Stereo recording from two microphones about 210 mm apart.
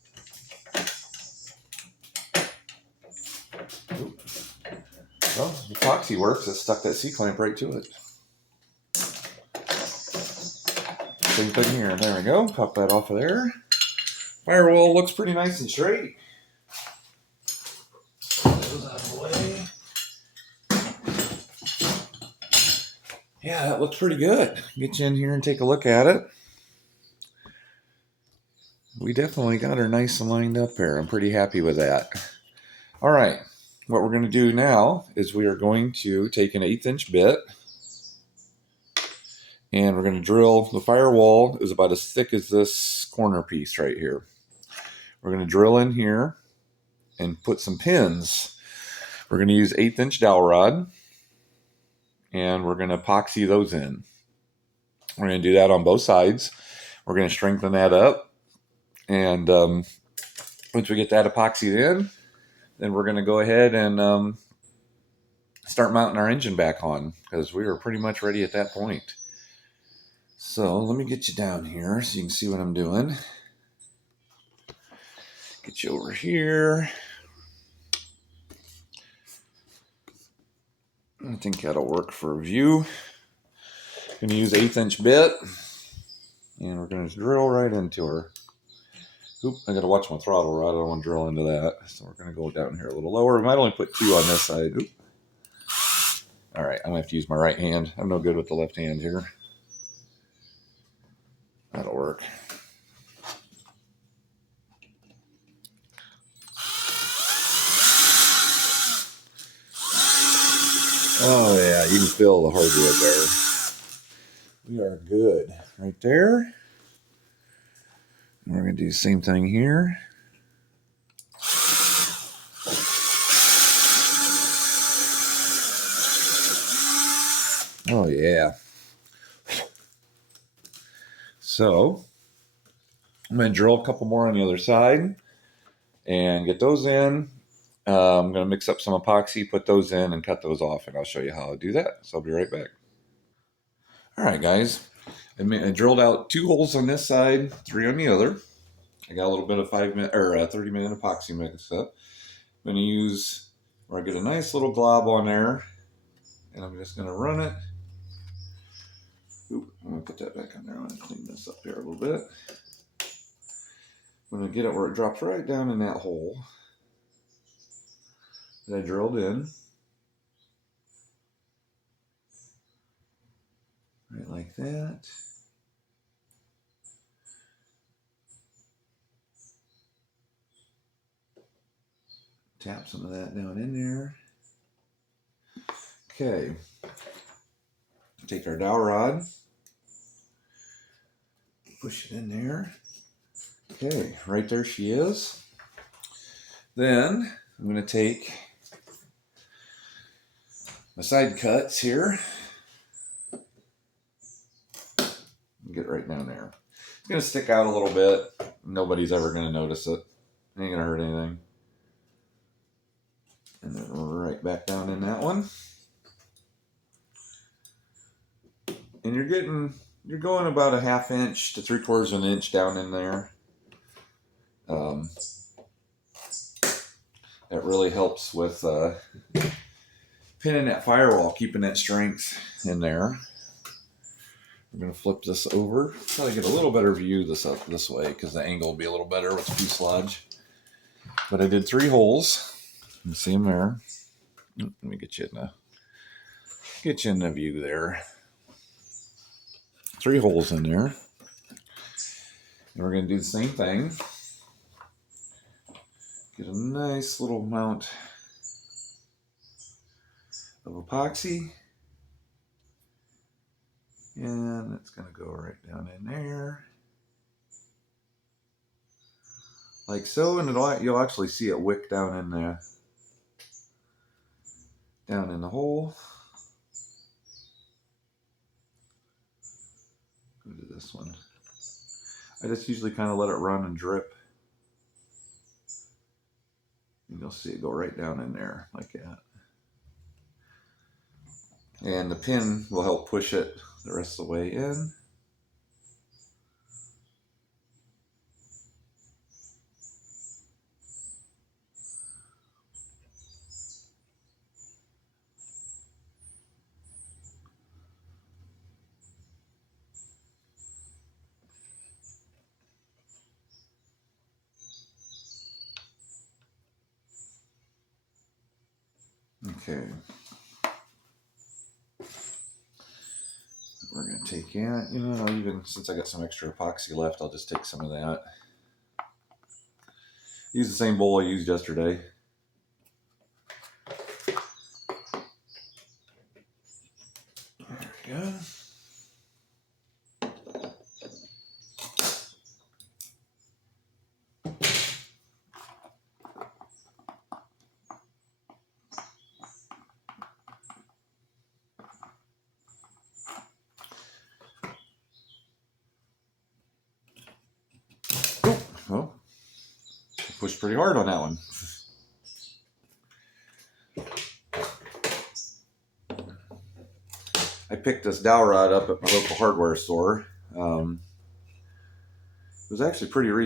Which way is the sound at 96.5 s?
10° left (ahead or behind).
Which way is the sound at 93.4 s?
15° left (ahead or behind).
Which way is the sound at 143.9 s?
20° left (ahead or behind).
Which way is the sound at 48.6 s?
50° right (ahead or behind).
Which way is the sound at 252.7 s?
60° left (ahead or behind).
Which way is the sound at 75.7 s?
Centre (ahead or behind).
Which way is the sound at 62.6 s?
10° right (ahead or behind).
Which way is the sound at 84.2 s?
30° left (ahead or behind).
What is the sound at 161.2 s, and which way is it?
Speech, 10° left (ahead or behind).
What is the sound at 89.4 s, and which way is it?
Speech, 25° left (ahead or behind).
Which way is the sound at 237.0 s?
65° right (ahead or behind).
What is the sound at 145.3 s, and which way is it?
Speech, 60° left (ahead or behind).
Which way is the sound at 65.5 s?
10° right (ahead or behind).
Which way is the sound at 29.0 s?
15° right (ahead or behind).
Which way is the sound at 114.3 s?
35° right (ahead or behind).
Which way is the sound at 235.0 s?
70° right (ahead or behind).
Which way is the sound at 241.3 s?
60° right (ahead or behind).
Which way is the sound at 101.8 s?
20° right (ahead or behind).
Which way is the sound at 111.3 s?
40° right (ahead or behind).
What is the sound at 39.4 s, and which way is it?
Speech, 25° right (ahead or behind).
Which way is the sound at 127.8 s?
50° right (ahead or behind).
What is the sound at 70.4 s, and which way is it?
Speech, 15° right (ahead or behind).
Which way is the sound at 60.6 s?
5° right (ahead or behind).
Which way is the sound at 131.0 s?
60° right (ahead or behind).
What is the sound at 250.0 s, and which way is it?
Speech, 35° right (ahead or behind).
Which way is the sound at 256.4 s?
20° left (ahead or behind).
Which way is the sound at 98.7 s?
10° right (ahead or behind).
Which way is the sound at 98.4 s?
5° left (ahead or behind).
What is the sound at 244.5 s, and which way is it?
Speech, 5° right (ahead or behind).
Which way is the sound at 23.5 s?
15° right (ahead or behind).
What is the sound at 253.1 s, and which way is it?
Speech, 40° left (ahead or behind).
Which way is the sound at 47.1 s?
15° right (ahead or behind).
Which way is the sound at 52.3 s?
5° right (ahead or behind).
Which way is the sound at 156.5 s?
10° left (ahead or behind).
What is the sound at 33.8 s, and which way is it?
Speech, 20° right (ahead or behind).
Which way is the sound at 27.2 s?
15° right (ahead or behind).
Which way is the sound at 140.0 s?
10° right (ahead or behind).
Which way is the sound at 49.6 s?
10° right (ahead or behind).